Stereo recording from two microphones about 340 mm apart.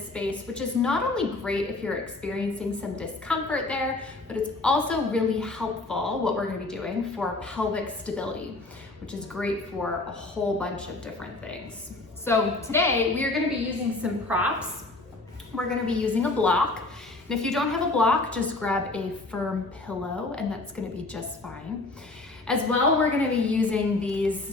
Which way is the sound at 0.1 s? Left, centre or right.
Centre.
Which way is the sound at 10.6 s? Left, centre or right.
Centre.